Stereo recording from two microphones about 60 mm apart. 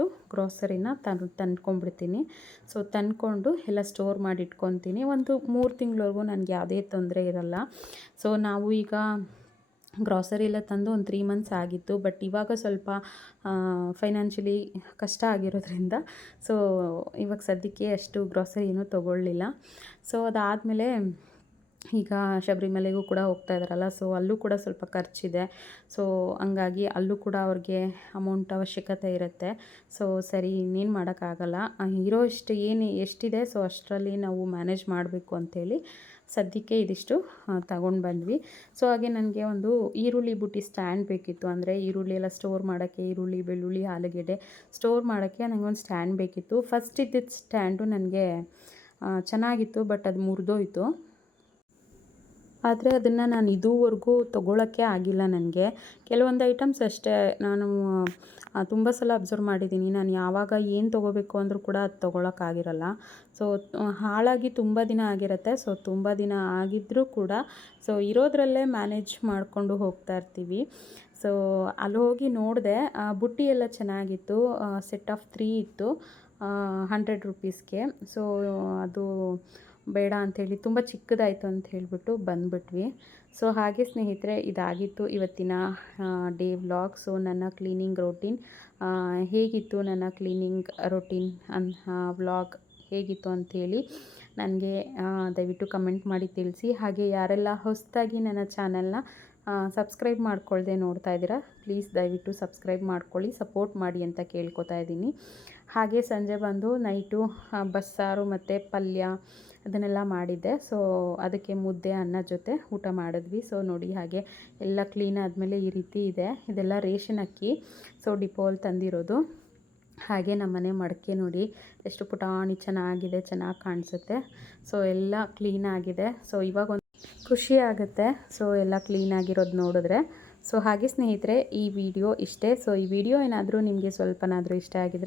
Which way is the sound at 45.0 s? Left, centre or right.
Left.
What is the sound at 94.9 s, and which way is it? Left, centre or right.
A woman's voice, left.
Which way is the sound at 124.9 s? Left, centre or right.
Left.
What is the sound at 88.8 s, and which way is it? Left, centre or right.
A woman's voice, left.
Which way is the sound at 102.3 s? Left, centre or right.
Left.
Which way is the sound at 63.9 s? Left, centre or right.
Left.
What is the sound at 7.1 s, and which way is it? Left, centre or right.
Speech, left.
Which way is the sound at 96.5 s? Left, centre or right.
Left.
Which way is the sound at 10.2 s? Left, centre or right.
Centre.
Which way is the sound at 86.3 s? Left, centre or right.
Left.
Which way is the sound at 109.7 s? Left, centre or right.
Left.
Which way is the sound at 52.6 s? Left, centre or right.
Left.